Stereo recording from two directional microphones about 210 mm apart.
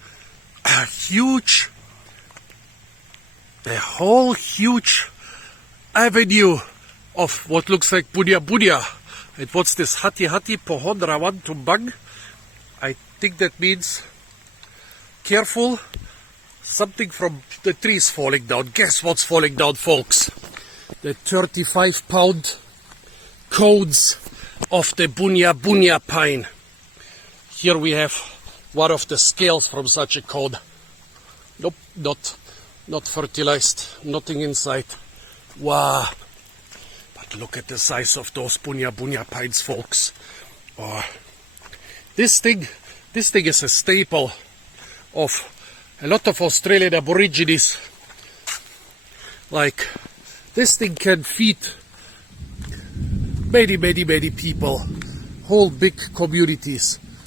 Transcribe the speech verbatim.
a huge, a whole huge avenue of what looks like Bunya Bunya. And what's this? Hati Hati Pohon Rawan Tumbang. I think that means careful, something from the trees falling down. Guess what's falling down, folks? The thirty-five pound cones of the Bunya Bunya pine. Here we have one of the scales from such a cone. Nope, not, not fertilized, nothing inside. Wow. But look at the size of those Bunya Bunya pines, folks. Oh. This thing, this thing is a staple of a lot of Australian Aborigines. Like, this thing can feed many, many, many people, whole big communities.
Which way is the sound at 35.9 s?
15° left (ahead or behind).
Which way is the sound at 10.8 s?
10° right (ahead or behind).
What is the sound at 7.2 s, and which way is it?
Speech, centre (ahead or behind).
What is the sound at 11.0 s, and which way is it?
Speech, 10° left (ahead or behind).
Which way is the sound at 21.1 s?
15° right (ahead or behind).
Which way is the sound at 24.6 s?
Centre (ahead or behind).